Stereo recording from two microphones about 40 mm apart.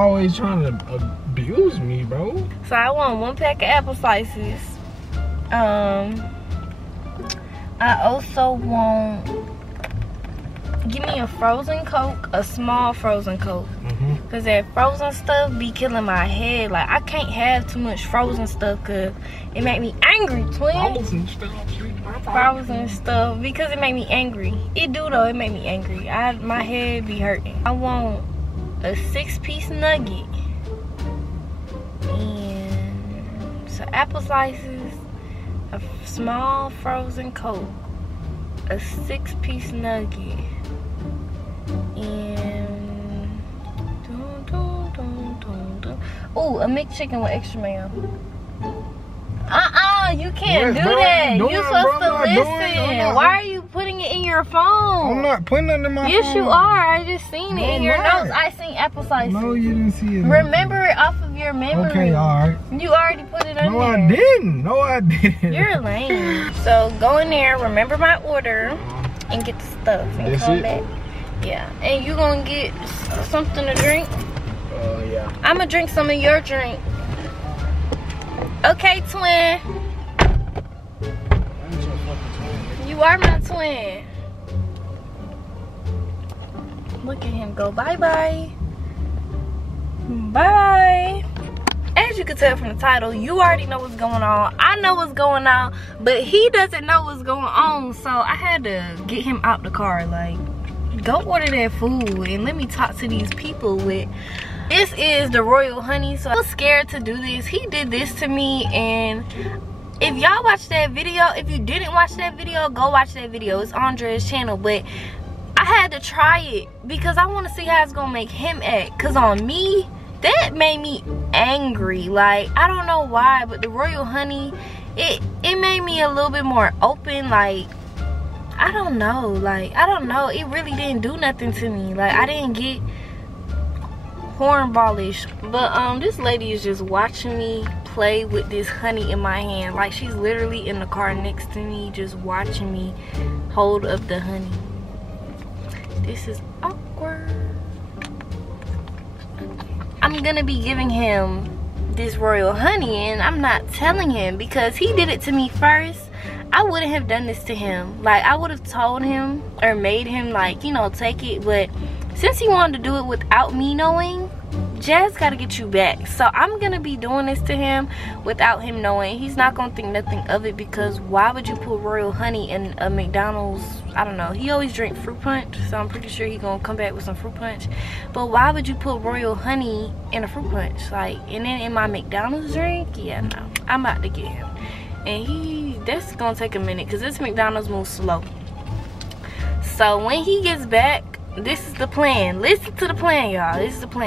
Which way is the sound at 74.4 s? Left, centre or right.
Centre.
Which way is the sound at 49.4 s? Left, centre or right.
Centre.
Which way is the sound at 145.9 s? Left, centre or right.
Centre.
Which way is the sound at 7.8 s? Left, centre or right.
Centre.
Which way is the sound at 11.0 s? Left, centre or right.
Centre.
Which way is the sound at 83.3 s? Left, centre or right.
Centre.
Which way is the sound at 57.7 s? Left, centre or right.
Centre.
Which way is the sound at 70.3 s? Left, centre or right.
Centre.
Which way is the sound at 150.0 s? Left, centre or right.
Centre.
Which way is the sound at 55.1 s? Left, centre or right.
Centre.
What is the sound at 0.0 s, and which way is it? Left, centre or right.
A woman's voice, centre.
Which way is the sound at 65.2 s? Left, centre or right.
Centre.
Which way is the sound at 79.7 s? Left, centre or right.
Centre.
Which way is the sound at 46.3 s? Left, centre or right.
Centre.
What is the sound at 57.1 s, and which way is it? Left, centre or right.
A woman's voice, centre.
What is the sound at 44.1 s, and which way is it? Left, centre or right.
Music, centre.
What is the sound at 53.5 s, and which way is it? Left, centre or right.
A child's voice, left.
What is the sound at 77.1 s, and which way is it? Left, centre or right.
Music, centre.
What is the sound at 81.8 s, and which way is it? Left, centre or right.
Vehicle, centre.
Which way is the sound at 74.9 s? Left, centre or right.
Centre.